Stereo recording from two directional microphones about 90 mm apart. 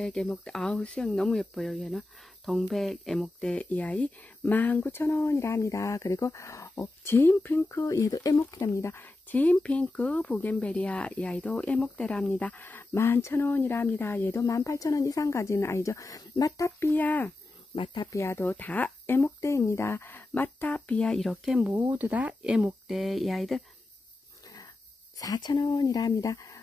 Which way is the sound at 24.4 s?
40° left (ahead or behind).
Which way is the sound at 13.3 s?
25° left (ahead or behind).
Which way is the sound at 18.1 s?
30° left (ahead or behind).